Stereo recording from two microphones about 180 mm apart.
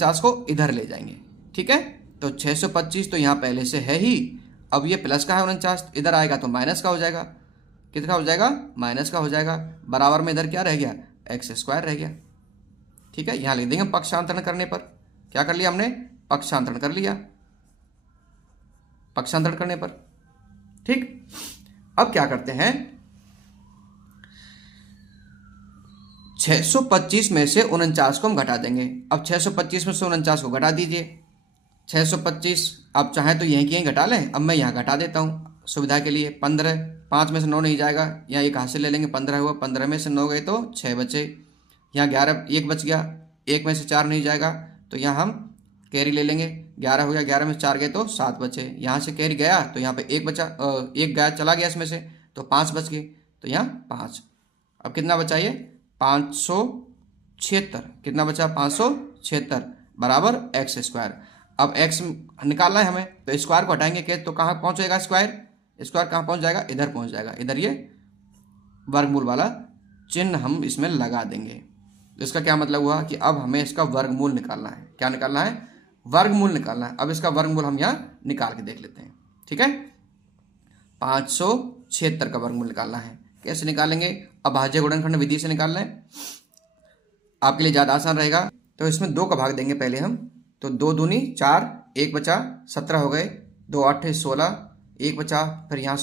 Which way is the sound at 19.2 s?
25° right (ahead or behind).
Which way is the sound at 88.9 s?
15° right (ahead or behind).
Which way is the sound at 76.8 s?
20° right (ahead or behind).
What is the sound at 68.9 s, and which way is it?
A man's voice, 30° right (ahead or behind).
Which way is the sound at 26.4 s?
30° right (ahead or behind).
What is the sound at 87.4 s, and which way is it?
Speech, 25° right (ahead or behind).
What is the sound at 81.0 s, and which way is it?
Speech, 25° right (ahead or behind).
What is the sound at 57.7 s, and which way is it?
A man's voice, 30° right (ahead or behind).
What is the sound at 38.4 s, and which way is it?
A man's voice, 30° right (ahead or behind).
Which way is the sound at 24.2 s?
20° right (ahead or behind).